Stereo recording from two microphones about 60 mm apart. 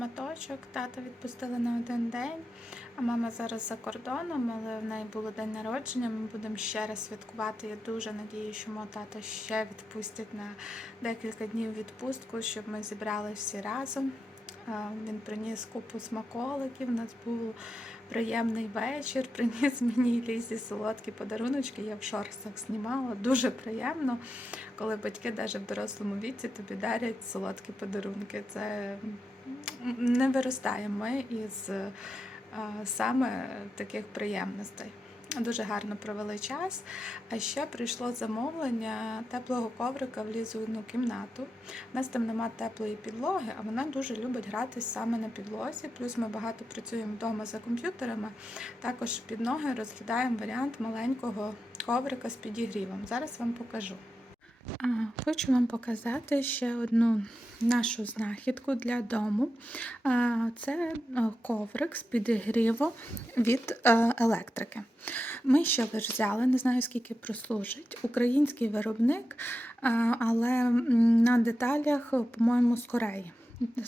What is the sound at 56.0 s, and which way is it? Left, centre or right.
Speech, left.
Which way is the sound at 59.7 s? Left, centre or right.
Left.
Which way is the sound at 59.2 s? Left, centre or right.
Centre.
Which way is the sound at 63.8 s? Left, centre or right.
Left.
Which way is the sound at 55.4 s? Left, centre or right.
Centre.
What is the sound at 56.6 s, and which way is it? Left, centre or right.
Speech, left.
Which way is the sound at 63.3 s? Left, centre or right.
Left.